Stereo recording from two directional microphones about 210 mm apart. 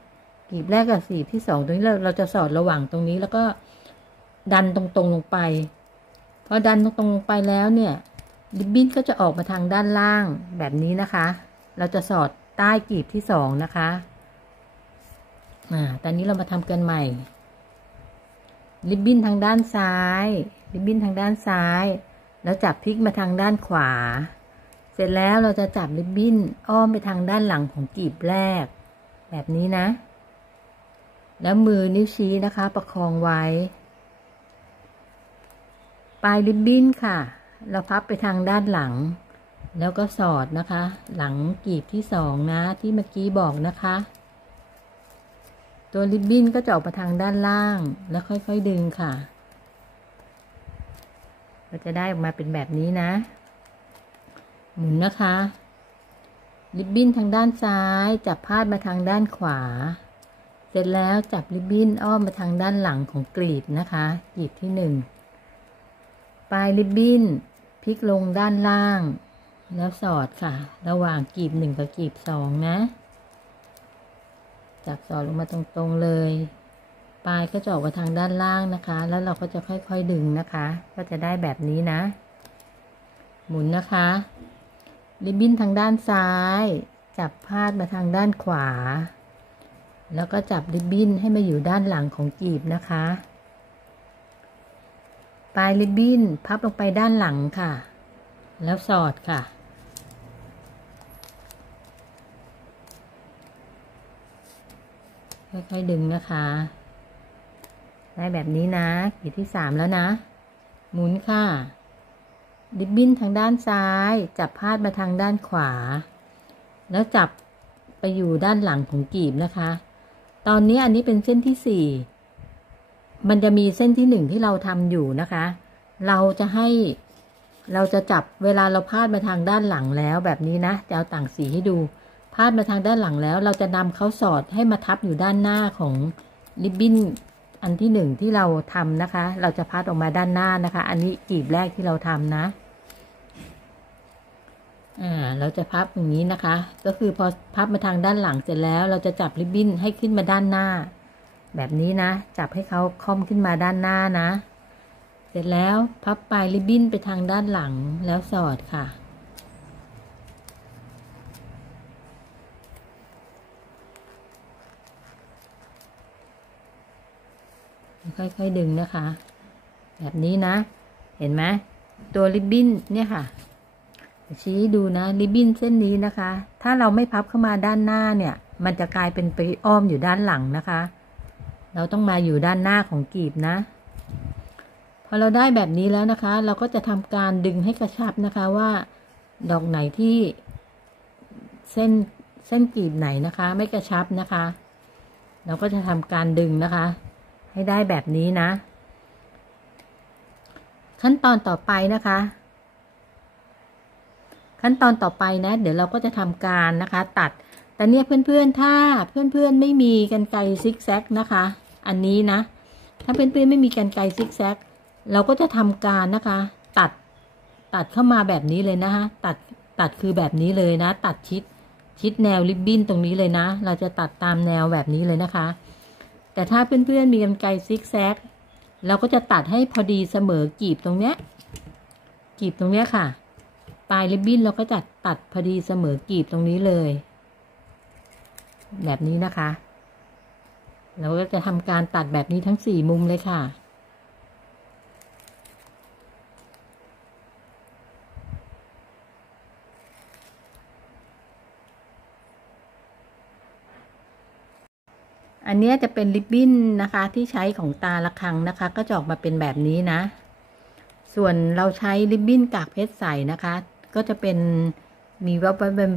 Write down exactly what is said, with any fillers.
กลีบแรกกับกลีบที่สองตรงนี้เราเราจะสอดระหว่างตรงนี้แล้วก็ดันตรงๆลงไปพอดันตรงๆลงไปแล้วเนี่ยริบบิ้นก็จะออกมาทางด้านล่างแบบนี้นะคะเราจะสอดใต้กลีบที่สองนะคะอ่าตอนนี้เรามาทำกันใหม่ริบบิ้นทางด้านซ้ายริบบิ้นทางด้านซ้ายแล้วจับพลิกมาทางด้านขวาเสร็จแล้วเราจะจับริบบิ้นอ้อมไปทางด้านหลังของกลีบแรกแบบนี้นะแล้วมือนิ้วชี้นะคะประคองไว้ปลายริบบิ้นค่ะเราพับไปทางด้านหลังแล้วก็สอดนะคะหลังกลีบที่สองนะที่เมื่อกี้บอกนะคะตัวริบบิ้นก็จะออกมาทางด้านล่างแล้วค่อยๆดึงค่ะก็จะได้ออกมาเป็นแบบนี้นะหมุนนะคะริบบิ้นทางด้านซ้ายจับพาดมาทางด้านขวาเสร็จแล้วจับริบบิ้นอ้อมมาทางด้านหลังของกลีบนะคะกลีบที่หนึ่งปลายริบบิ้นพลิกลงด้านล่างแล้วสอดค่ะระหว่างกลีบหนึ่งกับกลีบสองนะจับสอดลงมาตรงๆเลยปลายก็จะออกมาทางด้านล่างนะคะแล้วเราก็จะค่อยๆดึงนะคะก็จะได้แบบนี้นะหมุนนะคะริบบิ้นทางด้านซ้ายจับพาดมาทางด้านขวาแล้วก็จับริบบิ้นให้มาอยู่ด้านหลังของกลีบนะคะปลายริบบิ้นพับลงไปด้านหลังค่ะแล้วสอดค่ะค่อยๆดึงนะคะได้แบบนี้นะกลีบที่สามแล้วนะหมุนค่ะริบบิ้นทางด้านซ้ายจับพาดมาทางด้านขวาแล้วจับไปอยู่ด้านหลังของกลีบนะคะตอนนี้อันนี้เป็นเส้นที่สี่มันจะมีเส้นที่หนึ่งที่เราทำอยู่นะคะเราจะให้เราจะจับเวลาเราพาดมาทางด้านหลังแล้วแบบนี้นะจะเอาต่างสีให้ดูพาดมาทางด้านหลังแล้วเราจะนำเขาสอดให้มาทับอยู่ด้านหน้าของริบบิ้นอันที่หนึ่งที่เราทำนะคะเราจะพัดออกมาด้านหน้านะคะอันนี้กลีบแรกที่เราทำนะอ่าเราจะพับอย่างนี้นะคะก็คือพอพับมาทางด้านหลังเสร็จแล้วเราจะจับริบบิ้นให้ขึ้นมาด้านหน้าแบบนี้นะจับให้เขาค่อมขึ้นมาด้านหน้านะเสร็จแล้วพับปลายริบบิ้นไปทางด้านหลังแล้วสอดค่ะค่อยๆดึงนะคะแบบนี้นะเห็นไหมตัวริบบิ้นเนี่ยค่ะชี้ดูนะริบบิ้นเส้นนี้นะคะถ้าเราไม่พับเข้ามาด้านหน้าเนี่ยมันจะกลายเป็นไปอ้อมอยู่ด้านหลังนะคะเราต้องมาอยู่ด้านหน้าของกลีบนะพอเราได้แบบนี้แล้วนะคะเราก็จะทำการดึงให้กระชับนะคะว่าดอกไหนที่เส้นเส้นกลีบไหนนะคะไม่กระชับนะคะเราก็จะทำการดึงนะคะให้ได้แบบนี้นะขั้นตอนต่อไปนะคะขั้นตอนต่อไปนะเดี๋ยวเราก็จะทำการนะคะตัดแต่เนี่ยเพื่อนๆถ้าเพื่อนๆไม่มีกรรไกรซิกแซกนะคะอันนี้นะถ้าเพื่อนๆไม่มีกรรไกรซิกแซกเราก็จะทำการนะคะตัดตัดเข้ามาแบบนี้เลยนะคะตัดตัดคือแบบนี้เลยนะตัดชิดชิดแนวริบบิ้นตรงนี้เลยนะเราจะตัดตามแนวแบบนี้เลยนะคะแต่ถ้าเพื่อนๆมีกรรไกรซิกแซกเราก็จะตัดให้พอดีเสมอกลีบตรงเนี้ยกลีบตรงเนี้ยค่ะปลายริบบิ้นเราก็จัดตัดพอดีเสมอกลีบตรงนี้เลยแบบนี้นะคะเราก็จะทำการตัดแบบนี้ทั้งสี่มุมเลยค่ะอันนี้จะเป็นริบบิ้นนะคะที่ใช้ของตาละครังนะคะก็จะออกมาเป็นแบบนี้นะส่วนเราใช้ริบบิ้นกากเพชรใสนะคะก็จะเป็นมีวับวับ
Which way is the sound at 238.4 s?
20° left (ahead or behind).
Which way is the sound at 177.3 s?
15° left (ahead or behind).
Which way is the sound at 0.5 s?
15° left (ahead or behind).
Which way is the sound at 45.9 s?
20° left (ahead or behind).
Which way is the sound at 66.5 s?
15° left (ahead or behind).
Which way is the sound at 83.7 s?
20° left (ahead or behind).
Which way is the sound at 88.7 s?
15° left (ahead or behind).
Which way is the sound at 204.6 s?
15° left (ahead or behind).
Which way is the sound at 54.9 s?
25° left (ahead or behind).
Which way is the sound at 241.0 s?
25° left (ahead or behind).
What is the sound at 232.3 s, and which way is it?
A woman's voice, 25° left (ahead or behind).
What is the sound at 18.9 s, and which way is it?
Speech, 15° left (ahead or behind).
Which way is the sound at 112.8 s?
20° left (ahead or behind).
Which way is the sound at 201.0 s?
20° left (ahead or behind).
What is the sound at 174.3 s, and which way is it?
Speech, 15° left (ahead or behind).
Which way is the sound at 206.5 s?
10° left (ahead or behind).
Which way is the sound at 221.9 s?
25° left (ahead or behind).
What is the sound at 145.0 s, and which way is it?
Speech, 25° left (ahead or behind).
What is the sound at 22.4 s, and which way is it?
Speech, 15° left (ahead or behind).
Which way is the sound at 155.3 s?
25° left (ahead or behind).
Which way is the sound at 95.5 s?
15° left (ahead or behind).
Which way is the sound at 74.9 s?
20° left (ahead or behind).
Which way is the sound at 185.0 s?
25° left (ahead or behind).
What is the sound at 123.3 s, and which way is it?
Speech, 20° left (ahead or behind).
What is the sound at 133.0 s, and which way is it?
Speech, 20° left (ahead or behind).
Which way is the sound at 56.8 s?
20° left (ahead or behind).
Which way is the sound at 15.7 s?
15° left (ahead or behind).